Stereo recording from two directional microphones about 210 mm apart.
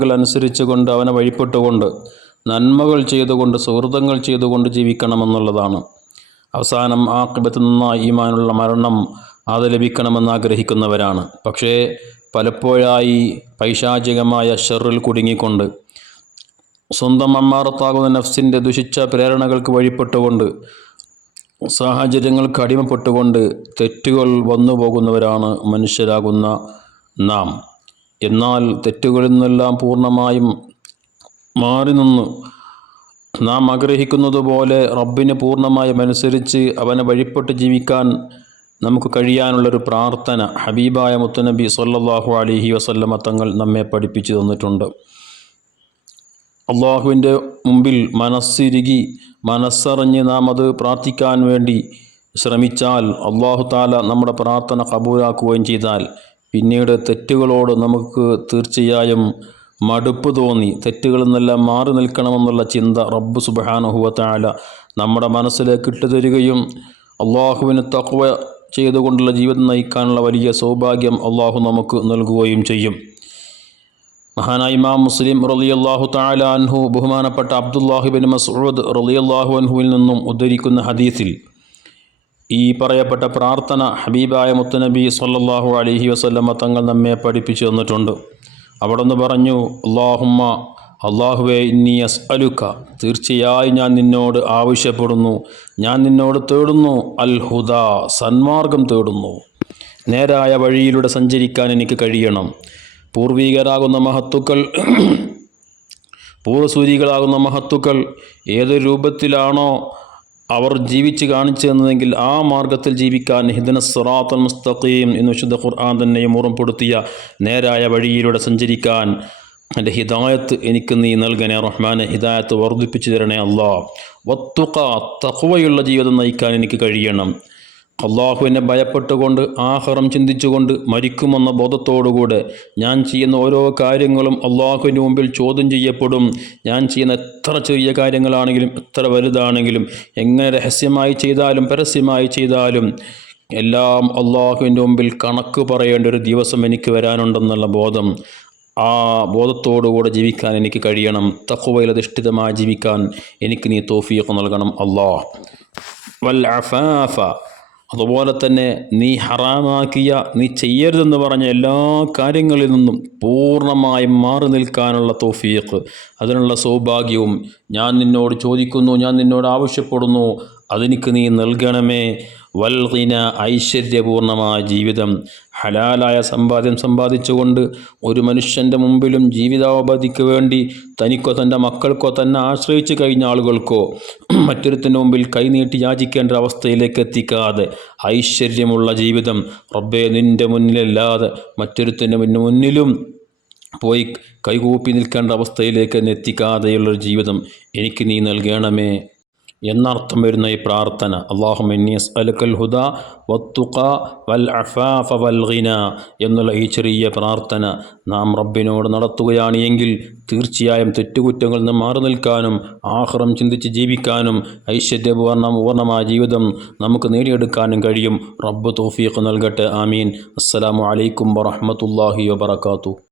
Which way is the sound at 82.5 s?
30° right (ahead or behind).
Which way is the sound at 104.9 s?
25° right (ahead or behind).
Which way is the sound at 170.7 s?
30° right (ahead or behind).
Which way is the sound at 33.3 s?
30° right (ahead or behind).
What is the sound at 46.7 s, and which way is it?
A man's voice, 30° right (ahead or behind).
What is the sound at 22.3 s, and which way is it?
A man's voice, 35° right (ahead or behind).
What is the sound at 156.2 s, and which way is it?
Speech, 35° right (ahead or behind).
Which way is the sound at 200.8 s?
30° right (ahead or behind).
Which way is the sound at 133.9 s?
45° right (ahead or behind).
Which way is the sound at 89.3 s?
35° right (ahead or behind).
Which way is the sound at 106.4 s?
40° right (ahead or behind).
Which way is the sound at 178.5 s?
35° right (ahead or behind).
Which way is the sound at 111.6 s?
45° right (ahead or behind).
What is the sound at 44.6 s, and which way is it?
Speech, 25° right (ahead or behind).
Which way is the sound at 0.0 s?
30° right (ahead or behind).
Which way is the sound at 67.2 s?
35° right (ahead or behind).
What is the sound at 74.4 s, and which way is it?
A man's voice, 30° right (ahead or behind).